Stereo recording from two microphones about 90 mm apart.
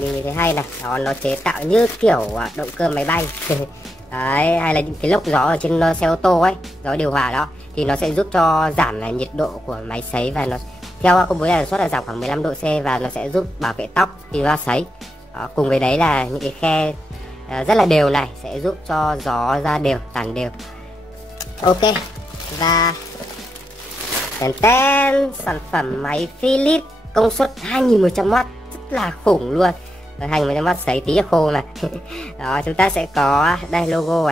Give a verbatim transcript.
Mình thấy hay này, đó, nó chế tạo như kiểu động cơ máy bay. Đấy, hay là những cái lốc gió ở trên xe ô tô ấy, gió điều hòa đó, thì nó sẽ giúp cho giảm nhiệt độ của máy sấy, và nó theo công bố nhà sản xuất là giảm khoảng mười lăm độ C, và nó sẽ giúp bảo vệ tóc khi ra sấy. Đó, cùng với đấy là những cái khe uh, rất là đều này sẽ giúp cho gió ra đều, tản đều. Ok, và tên tên sản phẩm máy Philips công suất hai nghìn một trăm oát rất là khủng luôn. hai nghìn một trăm oát sấy tí là khô này. Đó, chúng ta sẽ có đây logo này.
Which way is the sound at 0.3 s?
25° left (ahead or behind).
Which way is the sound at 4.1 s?
15° left (ahead or behind).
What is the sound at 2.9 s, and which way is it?
Speech, 20° left (ahead or behind).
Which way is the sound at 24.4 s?
25° left (ahead or behind).